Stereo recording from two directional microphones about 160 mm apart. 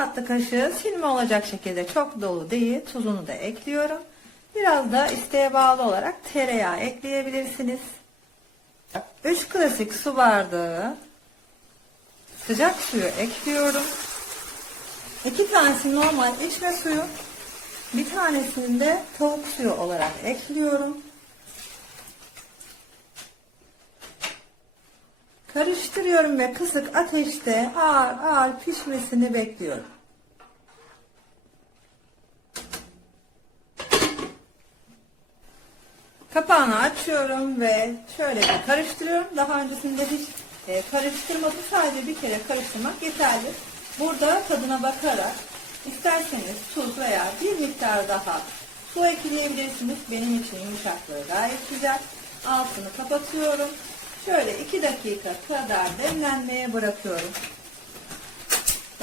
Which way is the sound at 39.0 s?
25° right (ahead or behind).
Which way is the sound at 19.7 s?
15° right (ahead or behind).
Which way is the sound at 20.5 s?
30° right (ahead or behind).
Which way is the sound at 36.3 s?
Centre (ahead or behind).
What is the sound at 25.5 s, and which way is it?
A woman's voice, 30° right (ahead or behind).